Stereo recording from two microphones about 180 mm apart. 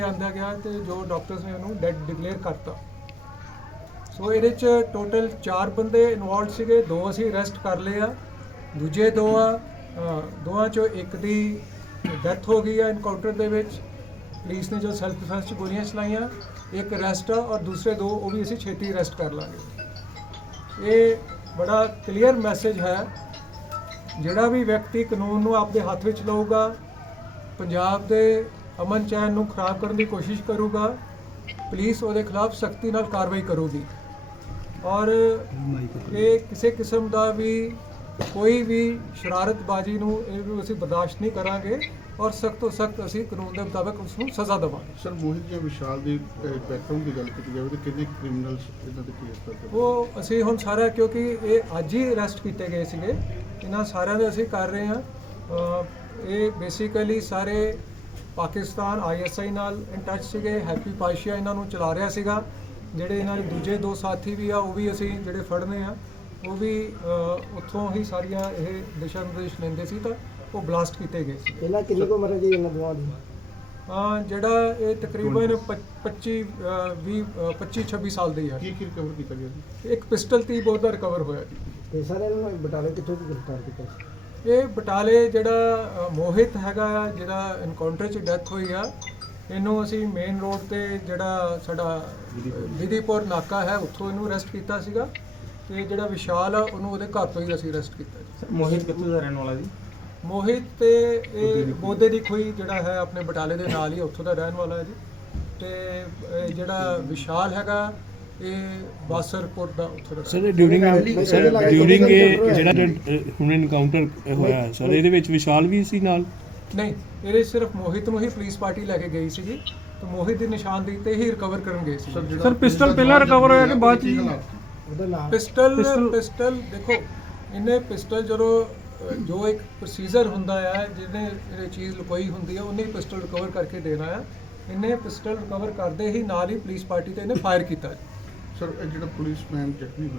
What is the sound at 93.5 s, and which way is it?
A man's voice, 25° right (ahead or behind).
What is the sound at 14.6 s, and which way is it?
Speech, 25° right (ahead or behind).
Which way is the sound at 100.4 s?
25° right (ahead or behind).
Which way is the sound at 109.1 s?
25° right (ahead or behind).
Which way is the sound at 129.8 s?
25° right (ahead or behind).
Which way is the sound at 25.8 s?
25° right (ahead or behind).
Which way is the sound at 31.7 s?
30° right (ahead or behind).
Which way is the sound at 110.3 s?
60° right (ahead or behind).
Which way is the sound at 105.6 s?
25° right (ahead or behind).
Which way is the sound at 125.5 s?
10° right (ahead or behind).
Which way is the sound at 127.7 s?
25° right (ahead or behind).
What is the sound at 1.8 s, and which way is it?
Speech, 30° right (ahead or behind).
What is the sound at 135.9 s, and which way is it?
A man's voice, 30° right (ahead or behind).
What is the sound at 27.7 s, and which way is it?
A man's voice, 30° right (ahead or behind).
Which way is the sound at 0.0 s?
35° right (ahead or behind).